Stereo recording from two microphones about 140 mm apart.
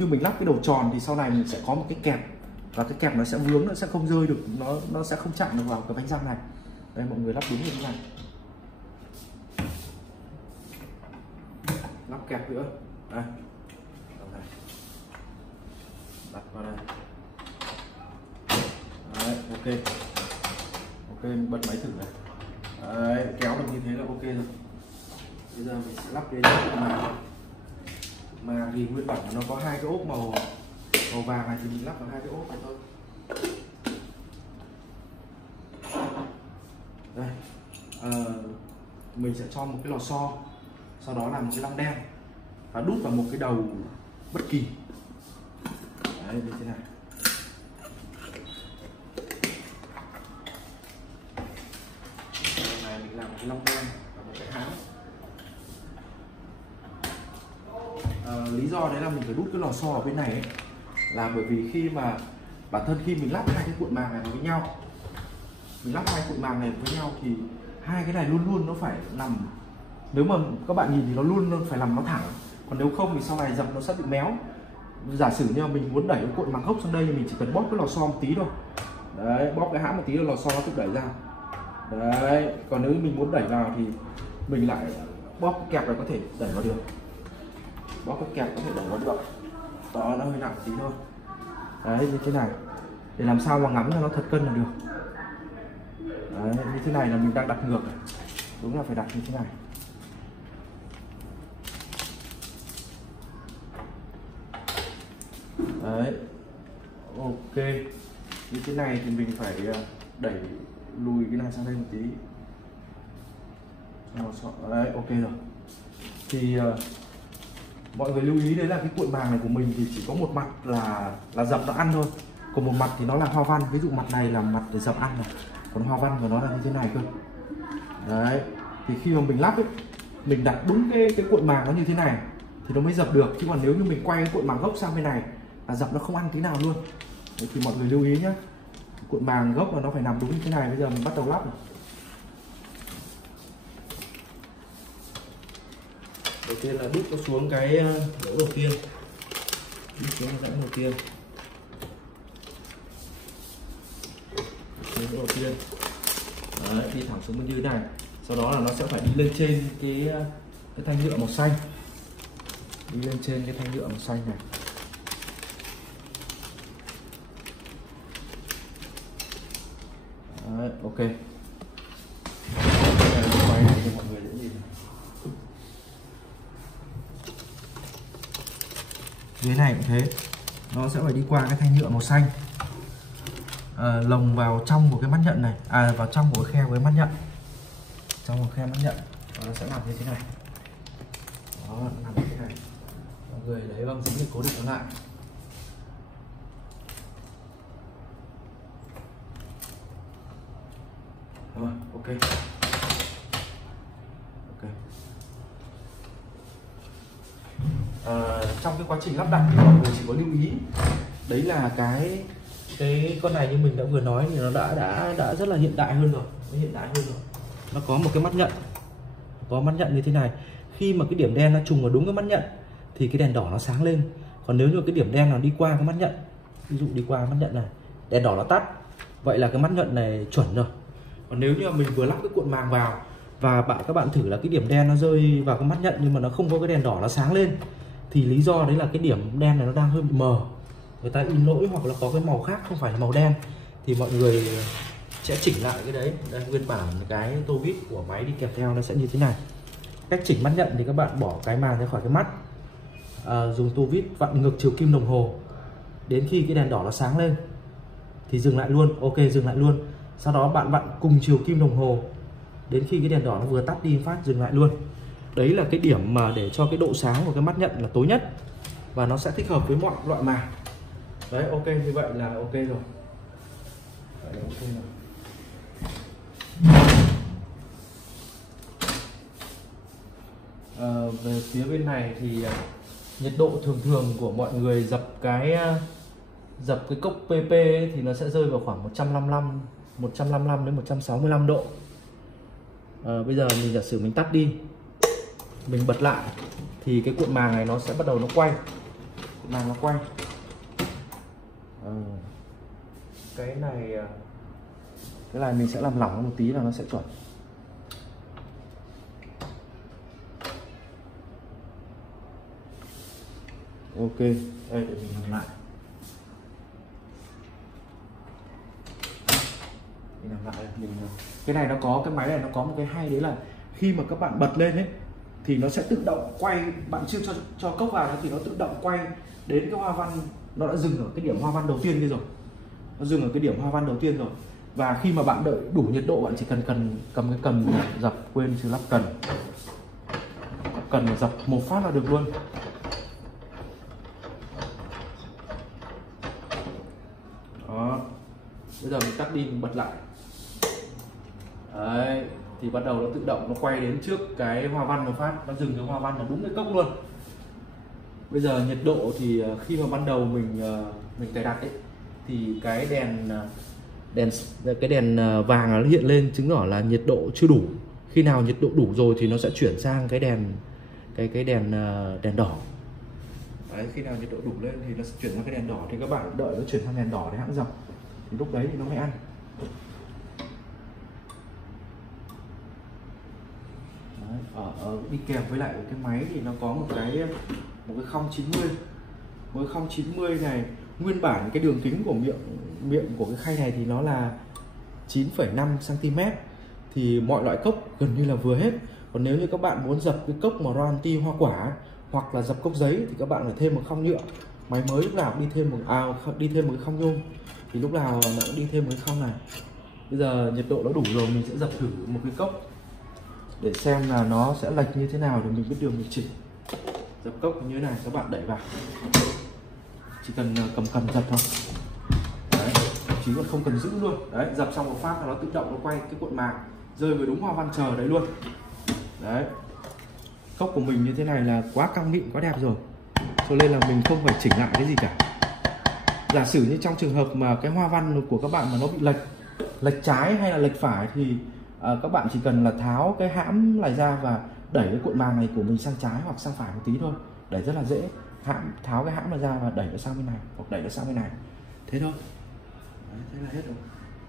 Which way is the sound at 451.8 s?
90° right.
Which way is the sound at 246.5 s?
35° right (ahead or behind).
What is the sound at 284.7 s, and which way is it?
Speech, 55° right (ahead or behind).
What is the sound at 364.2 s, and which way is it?
Speech, 60° right (ahead or behind).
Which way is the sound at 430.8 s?
60° right (ahead or behind).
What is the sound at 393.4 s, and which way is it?
Speech, 35° right (ahead or behind).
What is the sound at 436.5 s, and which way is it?
Speech, 90° right.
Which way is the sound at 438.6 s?
Centre (ahead or behind).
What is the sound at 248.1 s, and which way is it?
Speech, 50° right (ahead or behind).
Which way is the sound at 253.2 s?
40° right (ahead or behind).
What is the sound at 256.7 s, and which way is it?
Speech, 35° right (ahead or behind).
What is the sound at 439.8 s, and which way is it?
Speech, 40° right (ahead or behind).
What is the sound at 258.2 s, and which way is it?
Speech, 35° right (ahead or behind).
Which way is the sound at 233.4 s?
65° right (ahead or behind).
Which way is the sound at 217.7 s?
60° right (ahead or behind).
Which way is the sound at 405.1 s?
35° right (ahead or behind).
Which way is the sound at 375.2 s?
70° right (ahead or behind).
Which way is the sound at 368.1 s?
85° right.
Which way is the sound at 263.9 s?
40° right (ahead or behind).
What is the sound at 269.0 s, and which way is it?
Speech, 50° right (ahead or behind).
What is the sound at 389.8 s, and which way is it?
A man's voice, 50° right (ahead or behind).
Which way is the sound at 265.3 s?
60° right (ahead or behind).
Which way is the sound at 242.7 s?
45° right (ahead or behind).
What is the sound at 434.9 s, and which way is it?
Chopping, 25° right (ahead or behind).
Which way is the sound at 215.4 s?
50° right (ahead or behind).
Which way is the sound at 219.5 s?
60° right (ahead or behind).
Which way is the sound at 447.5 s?
55° right (ahead or behind).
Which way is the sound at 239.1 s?
40° right (ahead or behind).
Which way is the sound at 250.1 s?
45° right (ahead or behind).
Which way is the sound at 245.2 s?
50° right (ahead or behind).